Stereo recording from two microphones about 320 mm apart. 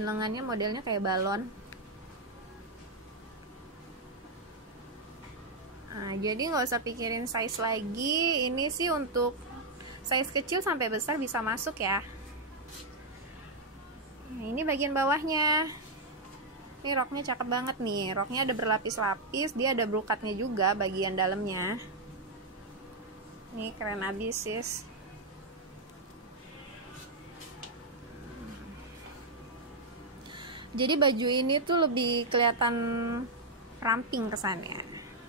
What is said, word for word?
Lengannya modelnya kayak balon. Nah, jadi nggak usah pikirin size lagi. Ini sih untuk size kecil sampai besar bisa masuk ya. Nah, ini bagian bawahnya. Ini roknya cakep banget nih. Roknya ada berlapis-lapis, dia ada brokatnya juga bagian dalamnya. Ini keren abis sis. Jadi baju ini tuh lebih kelihatan ramping kesannya.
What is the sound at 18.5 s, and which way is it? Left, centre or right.
A woman's voice, right.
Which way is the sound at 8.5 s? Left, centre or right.
Centre.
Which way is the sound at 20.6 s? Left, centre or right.
Right.